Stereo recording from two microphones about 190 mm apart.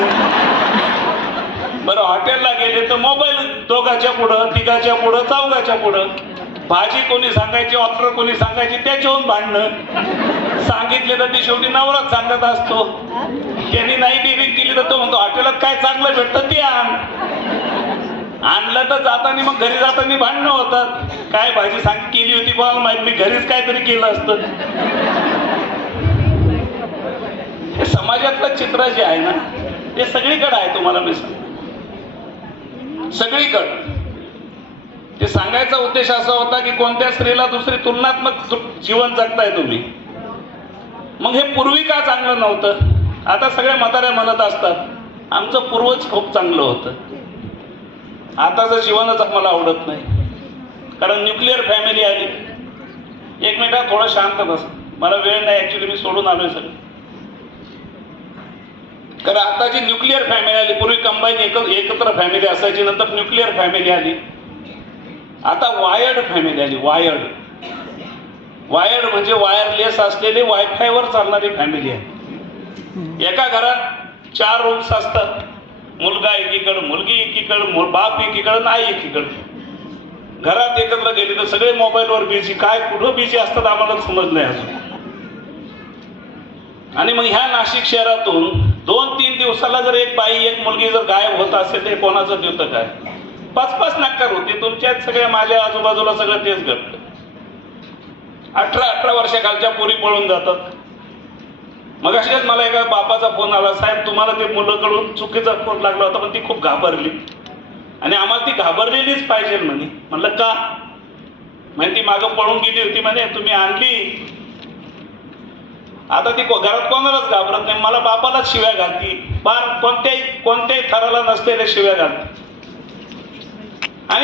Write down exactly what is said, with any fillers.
बरं हॉटेलला गेले तर मोबाईल दोघाच्या पुढं, तिघाच्या पुढं, चौघाच्या पुढं. भाजी कोणी सांगायची, ऑफर कोणी सांगायची, त्याच्याहून भांडणं. सांगितले तर ती शेवटी नवराच सांगत असतो. त्यांनी नाही डिरिंग केली तर तो म्हणतो हॉटेलात काय चांगलं भेटतं ते आण. आणलं तर जाताना मग घरी जाताना भांडणं होतात. काय भाजी सांग केली होती कोणाला माहित, मी घरीच काहीतरी केलं असतं. हे समाजातलं चित्र जे आहे ना ते सगळीकडे आहे. तुम्हाला मी सांग सगळीकडे ते सांगायचा उद्देश असा होता की कोणत्या स्त्रीला दुसरी तुलनात्मक जीवन जगताय तुम्ही. मग हे पूर्वी का चांगलं नव्हतं? आता सगळ्या म्हाताऱ्या म्हणत असतात आमचं पूर्वज खूप चांगलं होतं. आताचं जीवनच आम्हाला आवडत नाही, कारण न्यूक्लिअर फॅमिली आली. एक मिनिटात थोडं शांत बस, मला वेळ नाही, ऍक्च्युली मी सोडून आलोय सगळं. कारण आताची न्यूक्लिअर फॅमिली आली. पूर्वी कंबाईन एकत्र फॅमिली असायची, नंतर न्यूक्लिअर फॅमिली आली. आता वायर्ड फॅमिली आली. वायर्ड वायर्ड म्हणजे वायरलेस असलेले वायफायवर चालणारी फॅमिली आहे. एका घरात चार रूम्स असतात. मुलगा एकीकडं, मुलगी एकीकडं, बाप एकीकडं, नाही एकीकडं. घरात एकत्र गेले तर सगळे मोबाईलवर बिझी. काय कुठं बिझी असतात आम्हाला समजलं नाही अजून. आणि मग ह्या नाशिक शहरातून दोन तीन दिवसाला जर एक बाई एक मुलगी जर गायब होत असेल तर कोणाचं देतं काय? पाच पाच नाकार होते तुमच्यात सगळ्या, माझ्या आजूबाजूला सगळं तेच घडतं. अठरा अठरा वर्षाखालच्या पोरी पळून जातात. मग अशाच मला एका बापाचा फोन आला, साहेब तुम्हाला ते मुलाकडून चुकीचा फोन लागला होता, पण ती खूप घाबरली आणि आम्हाला ती घाबरलेलीच पाहिजे म्हणे. म्हणलं का? म्हणजे ती मागं पळून गेली होती म्हणे, तुम्ही आणली. आता ती घरात कोणालाच घाबरत नाही, मला बापालाच शिव्या घालती. बार कोणत्याही कोणत्याही थराला नसलेल्या शिव्या घालते.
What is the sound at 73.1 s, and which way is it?
A man's voice, 25° right (ahead or behind).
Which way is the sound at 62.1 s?
35° right (ahead or behind).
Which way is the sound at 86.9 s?
30° right (ahead or behind).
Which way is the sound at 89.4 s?
35° right (ahead or behind).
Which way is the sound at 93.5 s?
30° right (ahead or behind).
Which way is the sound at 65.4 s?
35° right (ahead or behind).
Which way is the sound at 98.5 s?
30° right (ahead or behind).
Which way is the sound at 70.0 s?
30° right (ahead or behind).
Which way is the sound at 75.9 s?
30° right (ahead or behind).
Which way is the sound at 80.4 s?
35° right (ahead or behind).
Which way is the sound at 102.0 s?
30° right (ahead or behind).